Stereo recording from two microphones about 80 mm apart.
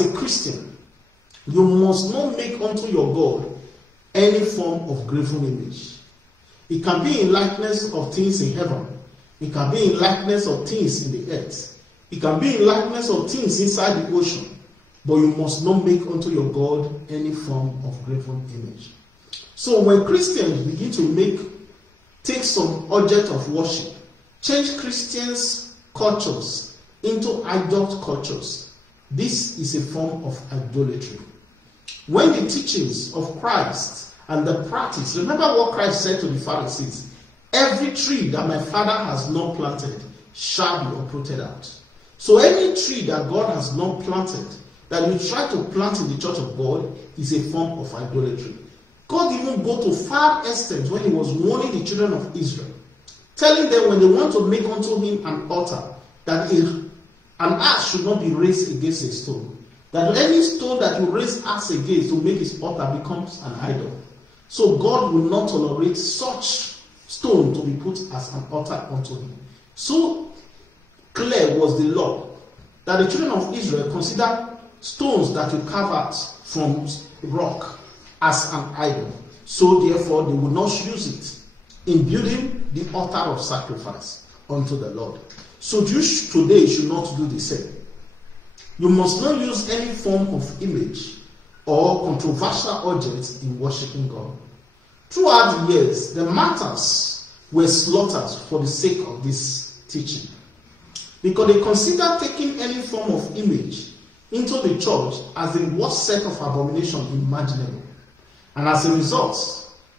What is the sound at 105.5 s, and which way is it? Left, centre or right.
A man's voice, right.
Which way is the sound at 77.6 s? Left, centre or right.
Centre.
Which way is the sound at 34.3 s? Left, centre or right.
Centre.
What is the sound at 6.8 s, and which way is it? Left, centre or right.
Speech, centre.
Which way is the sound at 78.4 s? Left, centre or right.
Centre.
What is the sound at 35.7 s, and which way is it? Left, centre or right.
A man's voice, centre.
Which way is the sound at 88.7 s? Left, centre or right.
Centre.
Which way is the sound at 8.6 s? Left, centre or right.
Centre.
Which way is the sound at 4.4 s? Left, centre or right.
Centre.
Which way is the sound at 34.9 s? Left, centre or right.
Centre.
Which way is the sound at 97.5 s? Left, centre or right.
Centre.